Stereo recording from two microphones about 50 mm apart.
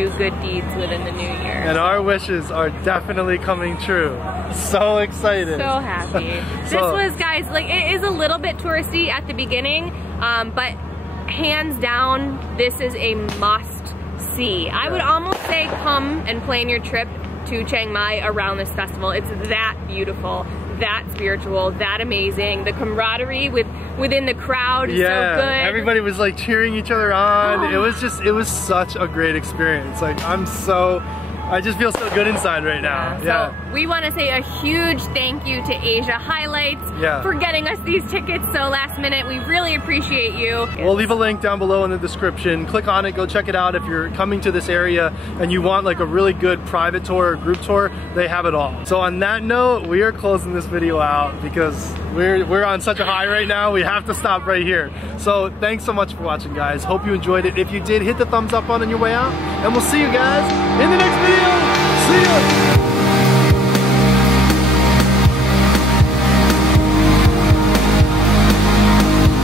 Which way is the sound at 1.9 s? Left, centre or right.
Centre.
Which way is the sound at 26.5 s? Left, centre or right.
Centre.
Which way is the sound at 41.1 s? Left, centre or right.
Centre.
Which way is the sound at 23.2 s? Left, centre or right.
Right.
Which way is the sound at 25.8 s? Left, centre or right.
Centre.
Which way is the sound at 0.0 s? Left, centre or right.
Right.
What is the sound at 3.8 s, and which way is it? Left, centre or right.
Speech, left.